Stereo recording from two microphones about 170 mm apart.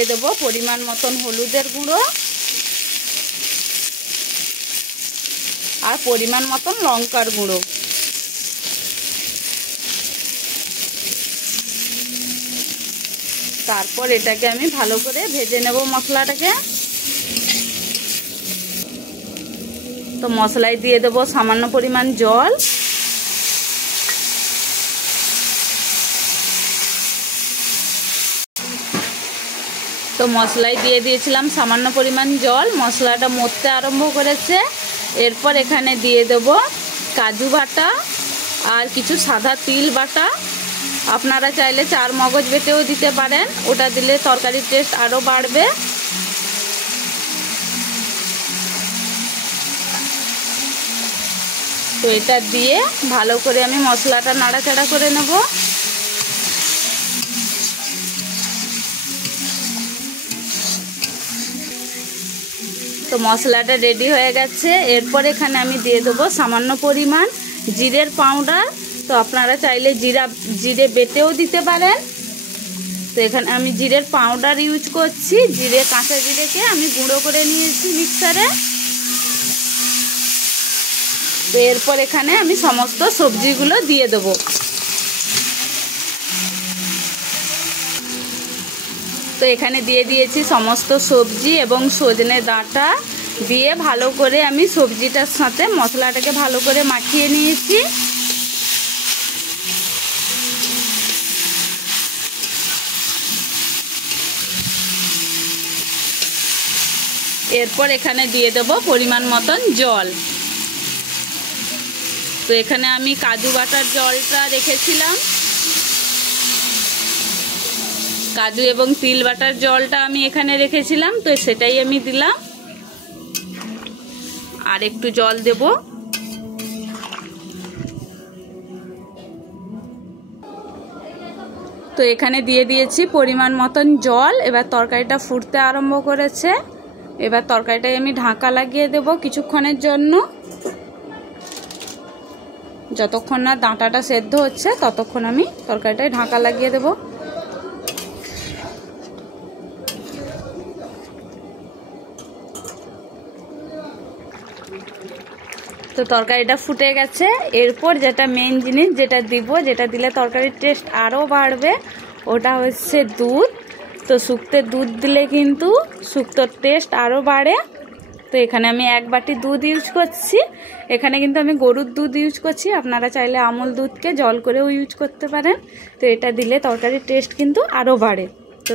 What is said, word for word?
দেব পরিমাণ মতন হলুদের গুঁড়ো আর পরিমাণ মতন লঙ্কার গুঁড়ো। তারপর এটাকে আমি ভালো করে ভেজে নেব মশলাটাকে। তো মশলায় দিয়ে দেব সামান্য পরিমাণ জল, তো মশলায় দিয়ে দিয়েছিলাম সামান্য পরিমাণ জল, মশলাটা মরতে আরম্ভ করেছে। এরপর এখানে দিয়ে দেব কাজু বাটা আর কিছু সাদা তিল বাটা। আপনারা চাইলে চার মগজ বেটেও দিতে পারেন, ওটা দিলে তরকারির টেস্ট আরও বাড়বে। তো এটা দিয়ে ভালো করে আমি মশলাটা নাড়াচাড়া করে নেব। তো মশলাটা রেডি হয়ে গেছে। এরপর এখানে আমি দিয়ে দেবো সামান্য পরিমাণ জিরের পাউডার। তো আপনারা চাইলে জিরা জিরে বেটেও দিতে পারেন। তো এখানে আমি জিরের পাউডার ইউজ করছি। জিরে কাঁচা জিরেকে আমি গুঁড়ো করে নিয়েছি মিক্সারে। তো এরপর এখানে আমি সমস্ত সবজিগুলো দিয়ে দেবো। তো এখানে দিয়ে দিয়েছি সমস্ত সবজি এবং সজনে ডাঁটা দিয়ে ভালো করে আমি সবজিটার সাথে মশলাটাকে ভালো করে মাখিয়ে নিয়েছি। এরপর এখানে দিয়ে দেব পরিমাণ মতন জল। তো এখানে আমি কাজু বাটার জলটা রেখেছিলাম, কাজু এবং তিল বাটার জলটা আমি এখানে রেখেছিলাম, তো সেটাই আমি দিলাম। আর একটু জল দেব। তো এখানে দিয়ে দিয়েছি পরিমাণ মতন জল। এবার তরকারিটা ফুটতে আরম্ভ করেছে। এবার তরকারিটায় আমি ঢাকা লাগিয়ে দেব কিছুক্ষণের জন্য। যতক্ষণ না ডাঁটাটা সেদ্ধ হচ্ছে ততক্ষণ আমি তরকারিটায় ঢাকা লাগিয়ে দেব। তো তরকারিটা ফুটে গেছে। এরপর যেটা মেন জিনিস যেটা দিব, যেটা দিলে তরকারির টেস্ট আরও বাড়বে, ওটা হচ্ছে দুধ। তো শুক্তোর দুধ দিলে কিন্তু শুক্তোর টেস্ট আরও বাড়ে। তো এখানে আমি এক বাটি দুধ ইউজ করছি। এখানে কিন্তু আমি গরুর দুধ ইউজ করছি, আপনারা চাইলে আমুল দুধকে জল করেও ইউজ করতে পারেন। তো এটা দিলে তরকারির টেস্ট কিন্তু আরও বাড়ে।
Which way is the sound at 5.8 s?
25° right (ahead or behind).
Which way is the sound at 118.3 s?
30° right (ahead or behind).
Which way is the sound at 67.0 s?
20° right (ahead or behind).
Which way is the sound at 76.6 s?
15° right (ahead or behind).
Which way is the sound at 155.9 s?
15° right (ahead or behind).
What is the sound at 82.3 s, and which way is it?
Frying, 15° right (ahead or behind).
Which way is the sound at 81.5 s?
30° right (ahead or behind).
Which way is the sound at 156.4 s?
15° right (ahead or behind).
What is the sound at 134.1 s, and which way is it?
A woman's voice, 25° right (ahead or behind).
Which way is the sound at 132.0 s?
25° right (ahead or behind).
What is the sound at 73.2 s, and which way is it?
Frying, 20° right (ahead or behind).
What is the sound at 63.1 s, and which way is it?
Speech, 20° right (ahead or behind).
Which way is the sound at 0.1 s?
30° right (ahead or behind).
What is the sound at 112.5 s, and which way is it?
Speech, 40° right (ahead or behind).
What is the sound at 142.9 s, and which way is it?
A woman's voice, 30° right (ahead or behind).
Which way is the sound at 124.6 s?
45° right (ahead or behind).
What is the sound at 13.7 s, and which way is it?
Sizzle, 20° right (ahead or behind).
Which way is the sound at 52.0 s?
25° right (ahead or behind).